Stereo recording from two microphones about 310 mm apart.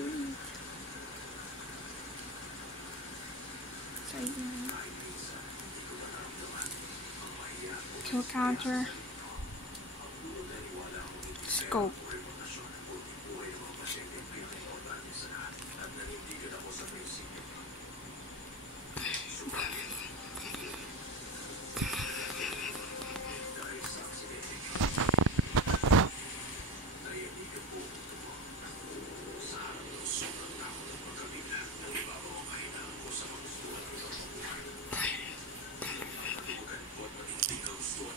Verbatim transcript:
Kill counter. Scope.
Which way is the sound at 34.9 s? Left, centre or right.
Centre.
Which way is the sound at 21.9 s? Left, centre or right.
Centre.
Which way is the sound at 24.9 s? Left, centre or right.
Right.